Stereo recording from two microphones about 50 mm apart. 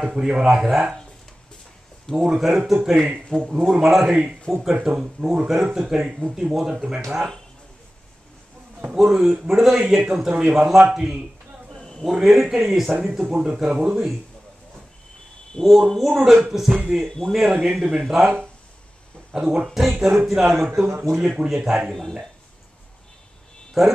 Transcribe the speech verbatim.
புரியவராகிறார். நூறு கருத்துக்கள் நூறு மலர்கள் பூக்கட்டும், நூறு கருத்துக்கள் முட்டி மோதட்டும் என்றால் ஒரு விடுதலை இயக்கம் தன்னுடைய வரலாற்றில் ஒரு நெருக்கடியை சந்தித்துக் கொண்டிருக்கிற பொழுது ஓர் ஊடுடற்பு செய்து முன்னேற வேண்டும் என்றால் அது ஒற்றை கருத்தினால் மட்டும் முடியக்கூடிய காரியம் அல்ல.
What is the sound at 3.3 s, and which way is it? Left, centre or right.
Speech, centre.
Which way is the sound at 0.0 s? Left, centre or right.
Centre.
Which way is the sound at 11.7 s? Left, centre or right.
Centre.